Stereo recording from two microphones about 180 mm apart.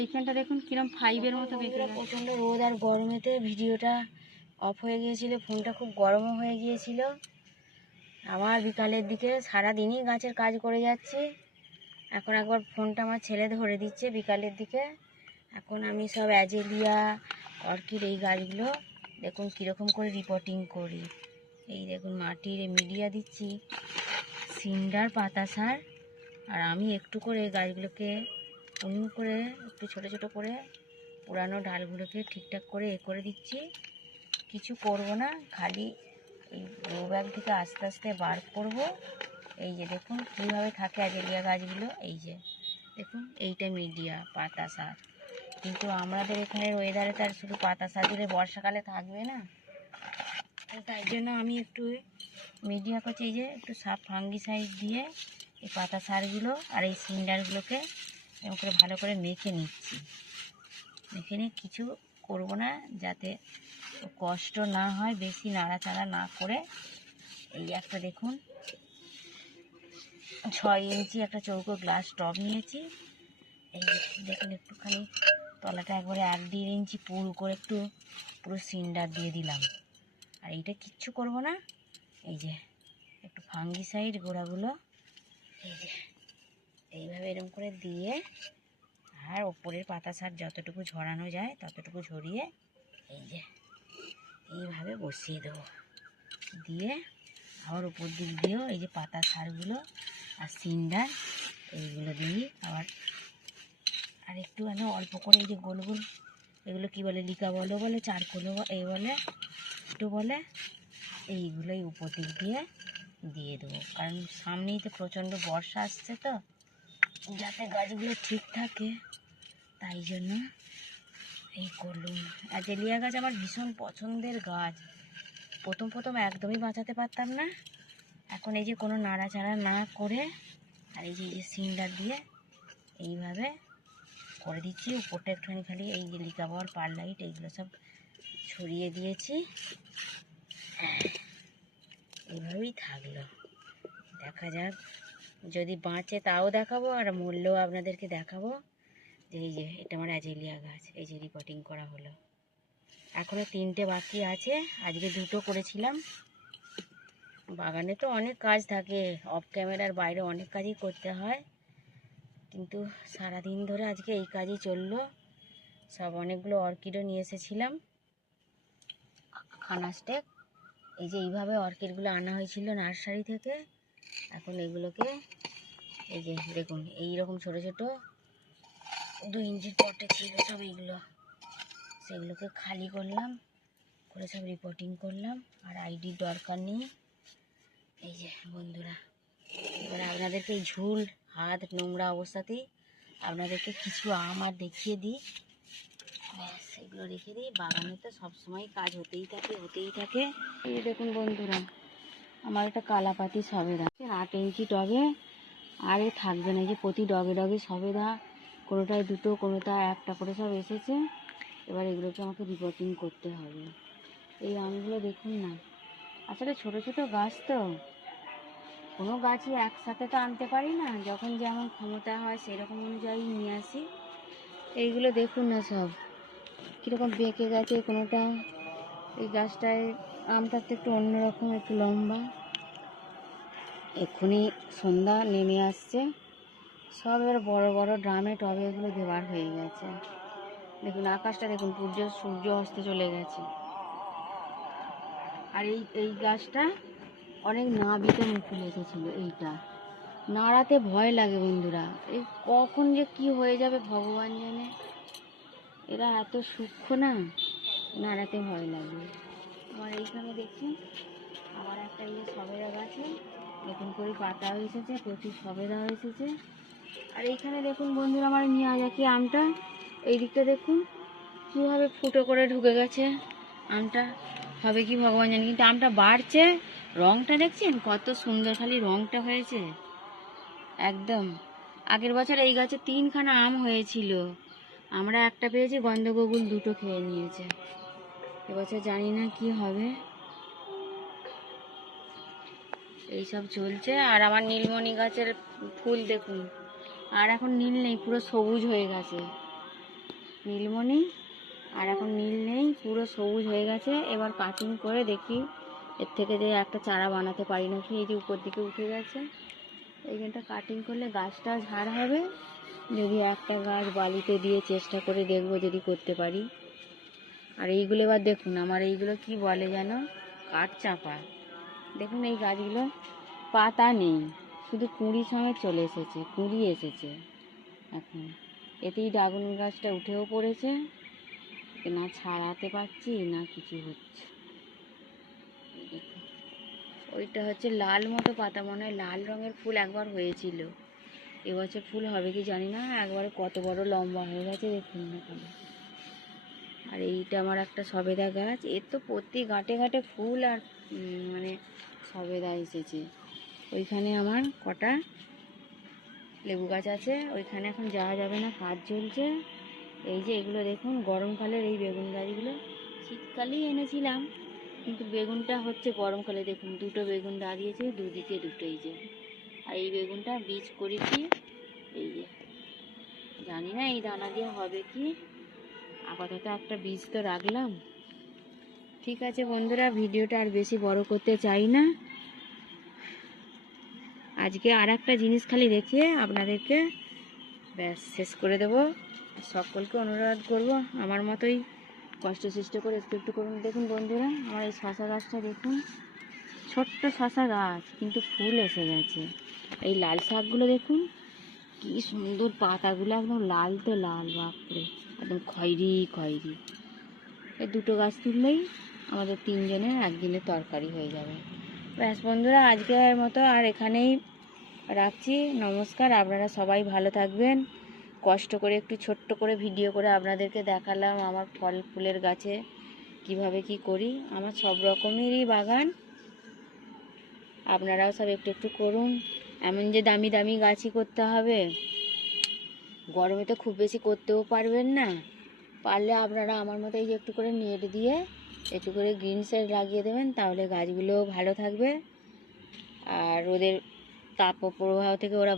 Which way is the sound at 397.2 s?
10° left (ahead or behind).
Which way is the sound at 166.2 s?
40° right (ahead or behind).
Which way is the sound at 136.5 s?
35° right (ahead or behind).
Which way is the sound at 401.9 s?
45° left (ahead or behind).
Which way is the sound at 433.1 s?
55° left (ahead or behind).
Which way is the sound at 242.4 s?
35° left (ahead or behind).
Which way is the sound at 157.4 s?
50° right (ahead or behind).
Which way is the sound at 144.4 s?
65° right (ahead or behind).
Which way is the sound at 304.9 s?
20° left (ahead or behind).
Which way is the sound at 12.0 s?
55° right (ahead or behind).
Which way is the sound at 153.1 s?
55° right (ahead or behind).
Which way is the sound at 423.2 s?
55° left (ahead or behind).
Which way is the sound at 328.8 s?
35° left (ahead or behind).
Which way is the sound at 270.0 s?
45° left (ahead or behind).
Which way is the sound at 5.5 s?
35° right (ahead or behind).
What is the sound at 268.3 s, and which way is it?
Speech, 45° left (ahead or behind).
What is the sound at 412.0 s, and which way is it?
Speech, 50° left (ahead or behind).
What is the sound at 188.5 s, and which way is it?
Speech, 35° right (ahead or behind).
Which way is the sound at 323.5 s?
20° left (ahead or behind).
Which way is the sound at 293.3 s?
80° right.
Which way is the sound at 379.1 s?
40° left (ahead or behind).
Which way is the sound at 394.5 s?
40° left (ahead or behind).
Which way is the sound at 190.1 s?
55° right (ahead or behind).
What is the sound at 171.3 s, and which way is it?
Speech, 35° right (ahead or behind).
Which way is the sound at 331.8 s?
35° left (ahead or behind).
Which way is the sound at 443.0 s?
55° left (ahead or behind).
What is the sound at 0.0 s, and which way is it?
A woman's voice, 75° right (ahead or behind).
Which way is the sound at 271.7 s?
35° left (ahead or behind).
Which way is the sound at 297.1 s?
70° right (ahead or behind).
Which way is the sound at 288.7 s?
55° right (ahead or behind).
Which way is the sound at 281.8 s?
65° right (ahead or behind).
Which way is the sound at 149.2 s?
80° right.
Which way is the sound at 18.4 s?
35° right (ahead or behind).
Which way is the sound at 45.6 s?
30° right (ahead or behind).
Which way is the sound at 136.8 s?
60° right (ahead or behind).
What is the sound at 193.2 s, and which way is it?
Speech, 35° right (ahead or behind).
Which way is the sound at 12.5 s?
40° right (ahead or behind).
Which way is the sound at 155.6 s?
60° right (ahead or behind).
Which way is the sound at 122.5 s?
50° right (ahead or behind).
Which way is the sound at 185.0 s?
30° right (ahead or behind).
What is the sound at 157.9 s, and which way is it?
Speech, 40° right (ahead or behind).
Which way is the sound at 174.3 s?
45° right (ahead or behind).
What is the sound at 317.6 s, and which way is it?
Speech, 30° left (ahead or behind).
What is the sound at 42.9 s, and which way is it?
Speech, 75° right (ahead or behind).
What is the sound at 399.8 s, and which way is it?
Speech, 45° left (ahead or behind).